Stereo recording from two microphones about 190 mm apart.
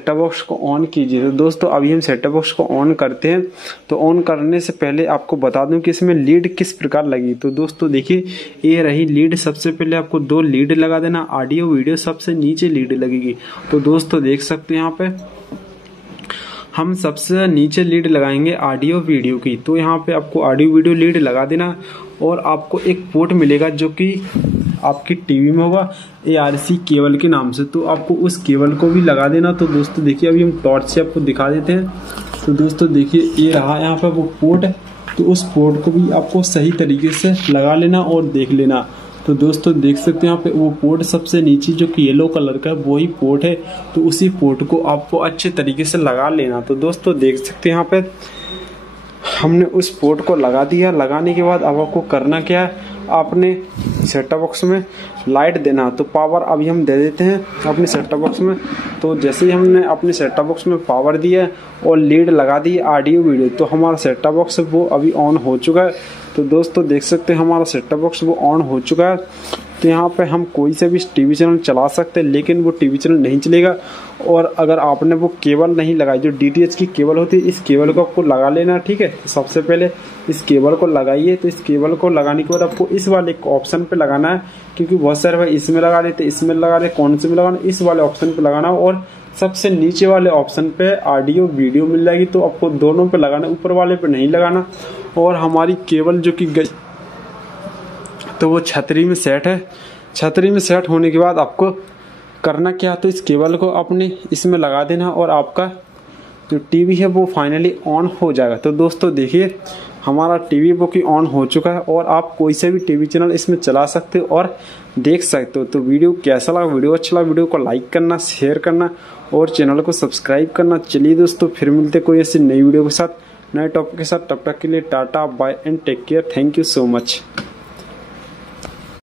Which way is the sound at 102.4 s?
15° right (ahead or behind).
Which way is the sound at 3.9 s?
5° left (ahead or behind).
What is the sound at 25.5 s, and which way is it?
Speech, 25° left (ahead or behind).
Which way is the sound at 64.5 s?
Centre (ahead or behind).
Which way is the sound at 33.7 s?
40° right (ahead or behind).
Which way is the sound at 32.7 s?
20° right (ahead or behind).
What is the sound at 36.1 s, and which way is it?
Speech, 30° right (ahead or behind).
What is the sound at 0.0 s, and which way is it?
Speech, 10° right (ahead or behind).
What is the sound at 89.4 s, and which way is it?
A man's voice, centre (ahead or behind).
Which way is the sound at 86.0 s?
10° left (ahead or behind).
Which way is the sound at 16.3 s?
5° left (ahead or behind).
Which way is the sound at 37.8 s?
25° left (ahead or behind).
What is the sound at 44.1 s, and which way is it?
Speech, 20° right (ahead or behind).